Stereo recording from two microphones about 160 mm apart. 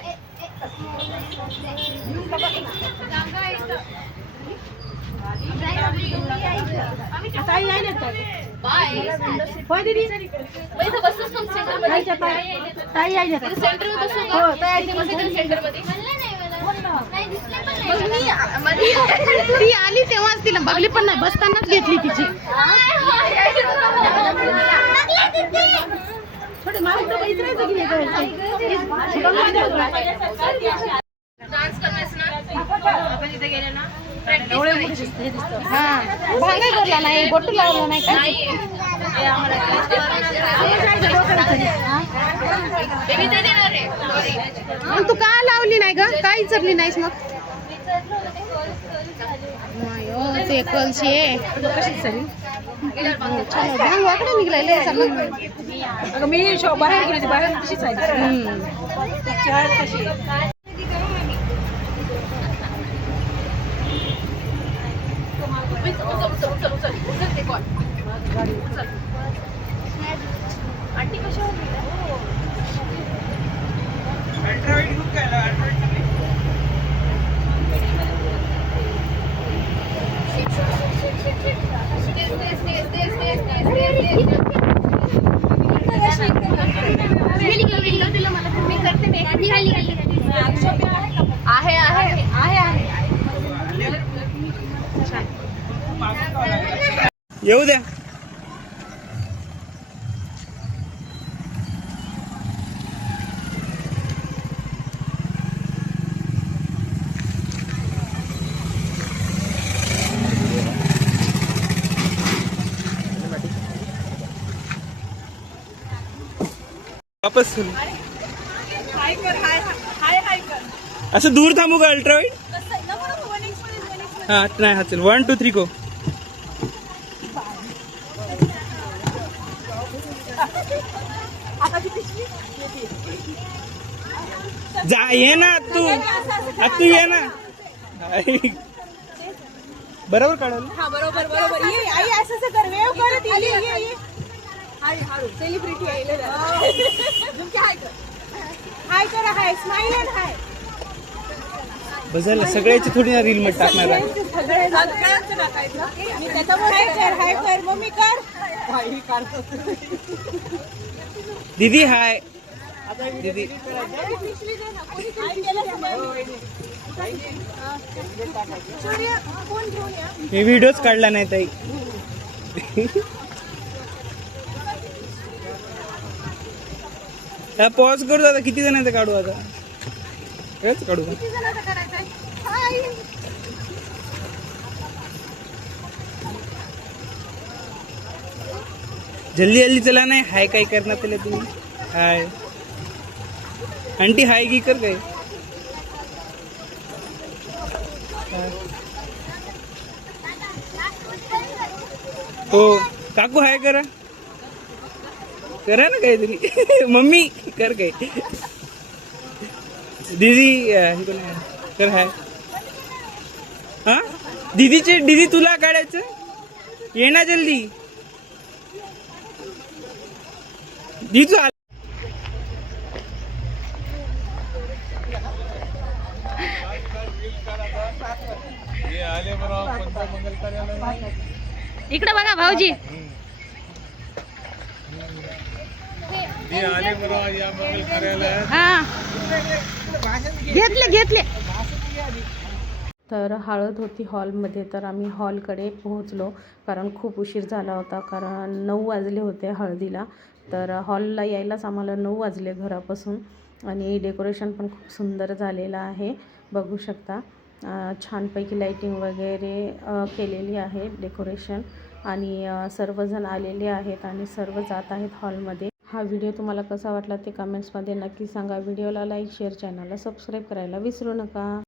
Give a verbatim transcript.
Yung baba ito. Masaya yan ito. Bye. Pwede din. May ito basta sa center मध्ये. ताई आहे ना. Centre मध्ये बसू का? हो, ताई आहे सेंटर मध्ये. म्हणलं नाही मला. नाही दिसले पण नाही. मग मी ती आली तेव्हाच तिला बघली पण नाही. बसतानाच घेतली तिची. छोटे माणूस तर इतरायचं की नाही. डान्स करण्यास ना आपण इथे गेले ना प्रॅक्टिस दिसते दिसतो. हां भांगा करला नाही बोटू लावला नाही काय नाही हे आम्हाला बेबी ते देणार रे सॉरी. मग तू का लावली नाही ग काय विचारली नाहीस मग विचारलं होतं ते कॉल चालू मायो ते कॉलची आहे कशी सरी चलो भांग वाकडे निघाले समज. अगं मी बाहेर गेली बाहेर तशीच आहे. हम्म चार कशी आंटी कशा आहे आहे आहे आहे येऊ द्या. वापस हाय कर हाय हाय हाय कर असं दूर थांबू का अल्ट्रावाइड. हाँ नाही हा चल वन टू थ्री को जा ये ना तू तू ये ना बरोबर काढाल. हा बरोबर बरोबर ये आई असं असं कर वेव करत ये ये ये हाय हाय सेलिब्रिटी आइले तुमके हाय कर हाय कर हाय स्माइल एंड हाय बझायला सगळ्याची थोडी रील मध्ये टाकणार आहे. सगळ्यांचं टाकायचं मी त्याच्यावर हाय कर हाय कर मम्मी कर हाय काढतो दीदी हाय दीदी मी व्हिडिओच काढला नाही ताई. हा पॉज करू दादा किती जणांचं काढू आता हेच काढू का जल्दी जल्दी चला नाही हाय काय करणार त्याला तुम्ही हाय आंटी हाय की कर काय हो काकू हाय करा करा ना काहीतरी मम्मी कर काय दीदी कर हाय. हा दीदीचे दीदी तुला काढायचं ये ना जल्दी दीदी इकडे बघा भाऊजी आले बरोबर या मंगल कार्यालयात. हा घेतले घेतले. तर हळद होती हॉलमध्ये तर आम्ही हॉलकडे पोहोचलो कारण खूप उशीर झाला होता कारण नऊ वाजले होते हळदीला. तर हॉलला यायलाच आम्हाला नऊ वाजले घरापासून आणि डेकोरेशन पण खूप सुंदर झालेलं आहे बघू शकता. छानपैकी लाईटिंग वगैरे केलेली आहे डेकोरेशन आणि सर्वजण आलेले आहेत आणि सर्व जात आहेत हॉलमध्ये. हा व्हिडिओ तुम्हाला कसा वाटला ते कमेंट्समध्ये नक्की सांगा. व्हिडिओला लाईक शेअर चॅनलला सबस्क्राईब करायला विसरू नका.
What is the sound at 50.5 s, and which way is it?
A woman's voice, 30° right (ahead or behind).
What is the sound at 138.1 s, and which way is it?
A man's voice, 40° right (ahead or behind).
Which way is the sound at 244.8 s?
20° left (ahead or behind).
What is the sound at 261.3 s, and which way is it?
A woman's voice, 20° left (ahead or behind).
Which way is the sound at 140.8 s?
25° right (ahead or behind).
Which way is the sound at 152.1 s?
55° right (ahead or behind).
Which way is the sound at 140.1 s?
40° right (ahead or behind).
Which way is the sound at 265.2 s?
15° left (ahead or behind).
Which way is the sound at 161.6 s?
60° right (ahead or behind).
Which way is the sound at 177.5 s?
60° right (ahead or behind).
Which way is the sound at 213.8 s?
60° right (ahead or behind).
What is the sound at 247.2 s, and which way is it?
A woman's voice, 20° left (ahead or behind).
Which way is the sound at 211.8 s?
45° right (ahead or behind).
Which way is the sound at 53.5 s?
30° right (ahead or behind).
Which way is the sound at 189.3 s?
60° right (ahead or behind).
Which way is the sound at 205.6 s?
55° right (ahead or behind).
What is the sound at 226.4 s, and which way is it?
Vehicle, 5° right (ahead or behind).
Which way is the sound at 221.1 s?
55° right (ahead or behind).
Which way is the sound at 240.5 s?
15° right (ahead or behind).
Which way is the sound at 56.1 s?
10° left (ahead or behind).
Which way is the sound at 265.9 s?
30° left (ahead or behind).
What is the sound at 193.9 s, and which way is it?
A man's voice, 50° right (ahead or behind).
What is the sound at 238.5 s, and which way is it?
Speech, 5° right (ahead or behind).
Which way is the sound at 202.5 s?
50° right (ahead or behind).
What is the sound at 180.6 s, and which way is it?
Speech, 40° right (ahead or behind).